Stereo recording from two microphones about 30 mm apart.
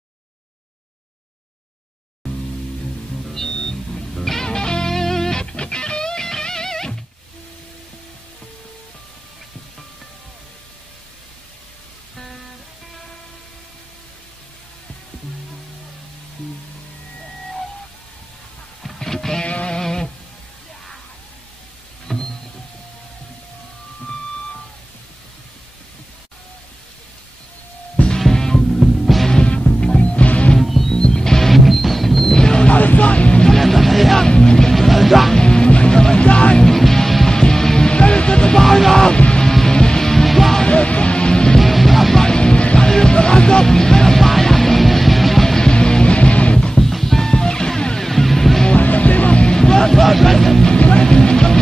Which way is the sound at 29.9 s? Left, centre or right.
Left.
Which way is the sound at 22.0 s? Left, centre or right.
Centre.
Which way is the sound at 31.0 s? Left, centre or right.
Left.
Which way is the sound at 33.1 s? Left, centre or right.
Left.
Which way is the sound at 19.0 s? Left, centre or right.
Centre.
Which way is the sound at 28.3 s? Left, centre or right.
Centre.